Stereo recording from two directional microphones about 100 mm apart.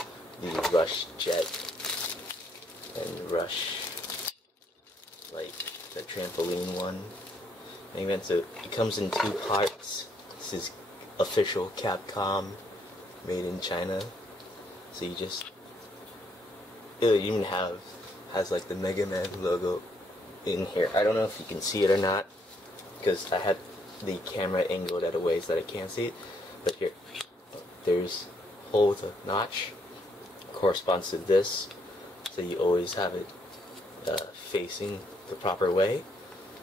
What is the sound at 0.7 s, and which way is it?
Speech, 50° left (ahead or behind).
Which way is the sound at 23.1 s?
50° left (ahead or behind).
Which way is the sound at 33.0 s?
50° left (ahead or behind).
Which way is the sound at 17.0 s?
50° left (ahead or behind).